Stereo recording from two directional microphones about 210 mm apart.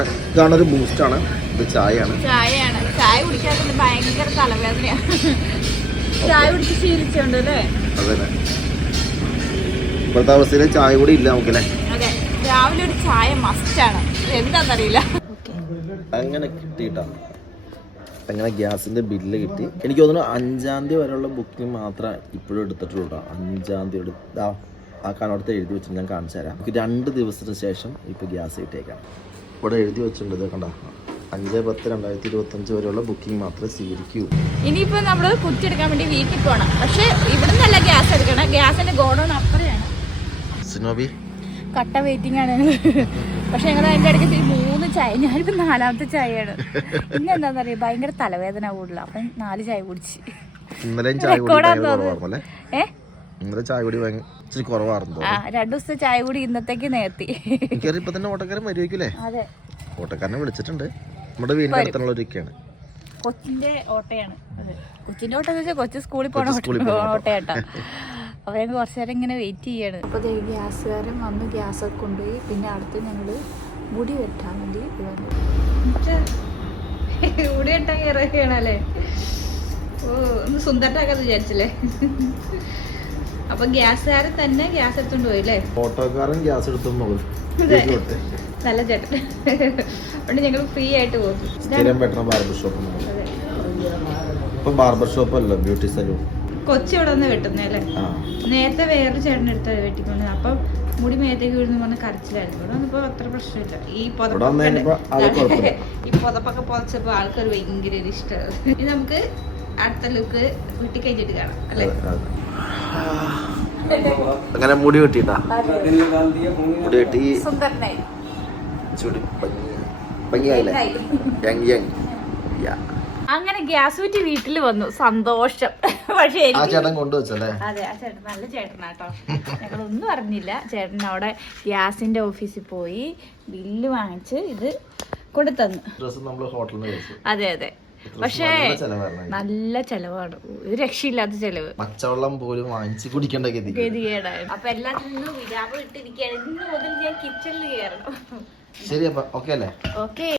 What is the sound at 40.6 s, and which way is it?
Speech, centre (ahead or behind).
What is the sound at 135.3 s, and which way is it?
Speech, 25° left (ahead or behind).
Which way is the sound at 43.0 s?
5° right (ahead or behind).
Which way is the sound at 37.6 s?
Centre (ahead or behind).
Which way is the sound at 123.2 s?
Centre (ahead or behind).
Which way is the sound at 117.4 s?
10° left (ahead or behind).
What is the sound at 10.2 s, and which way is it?
Speech, centre (ahead or behind).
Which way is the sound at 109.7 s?
20° left (ahead or behind).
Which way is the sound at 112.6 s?
5° left (ahead or behind).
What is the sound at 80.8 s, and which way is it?
A woman's voice, 20° left (ahead or behind).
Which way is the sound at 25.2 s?
5° left (ahead or behind).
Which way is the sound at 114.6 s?
5° left (ahead or behind).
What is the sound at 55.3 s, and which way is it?
A woman's voice, centre (ahead or behind).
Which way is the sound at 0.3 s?
5° right (ahead or behind).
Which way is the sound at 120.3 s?
5° left (ahead or behind).